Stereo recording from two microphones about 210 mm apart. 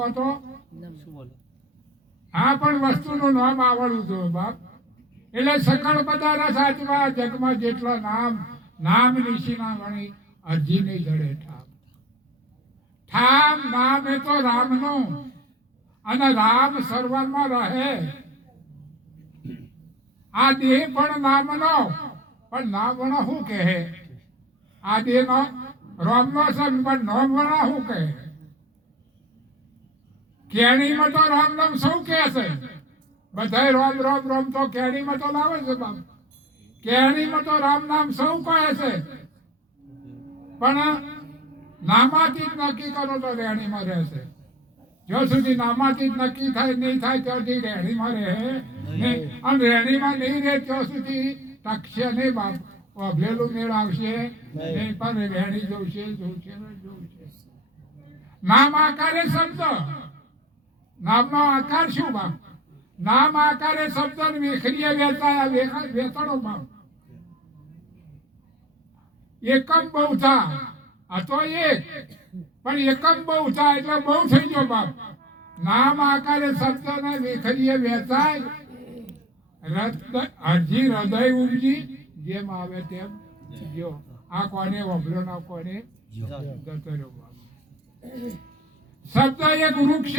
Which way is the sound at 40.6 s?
75° right (ahead or behind).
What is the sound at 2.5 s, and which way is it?
A man's voice, 75° right (ahead or behind).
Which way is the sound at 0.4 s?
50° right (ahead or behind).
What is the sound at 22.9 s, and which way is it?
Speech, 75° right (ahead or behind).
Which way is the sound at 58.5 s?
80° right.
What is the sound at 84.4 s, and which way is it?
Speech, 75° right (ahead or behind).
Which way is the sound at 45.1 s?
75° right (ahead or behind).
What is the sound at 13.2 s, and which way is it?
A man's voice, 75° right (ahead or behind).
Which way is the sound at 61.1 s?
75° right (ahead or behind).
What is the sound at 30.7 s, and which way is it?
Speech, 75° right (ahead or behind).